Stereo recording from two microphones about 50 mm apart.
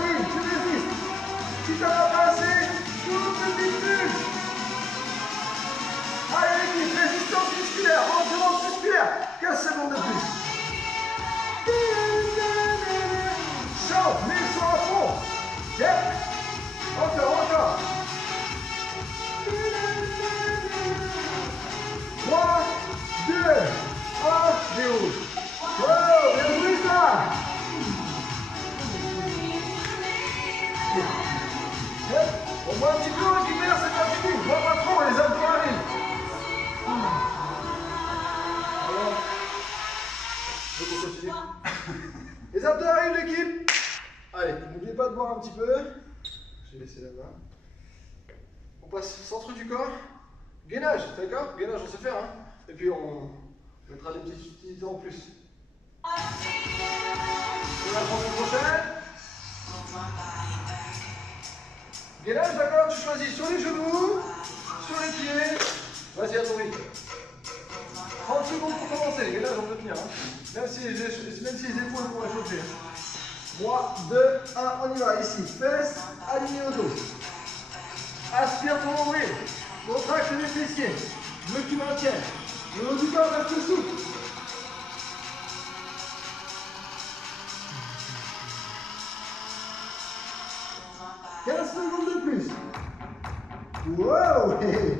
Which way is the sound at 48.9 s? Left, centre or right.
Centre.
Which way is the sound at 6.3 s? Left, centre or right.
Centre.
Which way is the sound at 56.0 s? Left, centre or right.
Centre.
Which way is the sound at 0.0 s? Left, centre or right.
Centre.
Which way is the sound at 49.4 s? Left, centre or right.
Centre.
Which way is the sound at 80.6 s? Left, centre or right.
Centre.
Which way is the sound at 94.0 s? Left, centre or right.
Centre.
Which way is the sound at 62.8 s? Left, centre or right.
Centre.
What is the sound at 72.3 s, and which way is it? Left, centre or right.
Music, centre.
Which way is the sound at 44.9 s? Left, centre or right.
Centre.